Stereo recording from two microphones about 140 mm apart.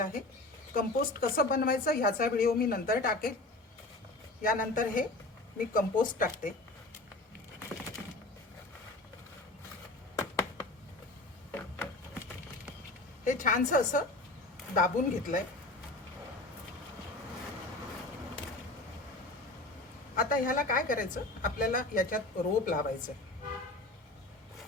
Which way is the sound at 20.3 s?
80° left.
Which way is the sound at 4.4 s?
80° left.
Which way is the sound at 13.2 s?
70° left (ahead or behind).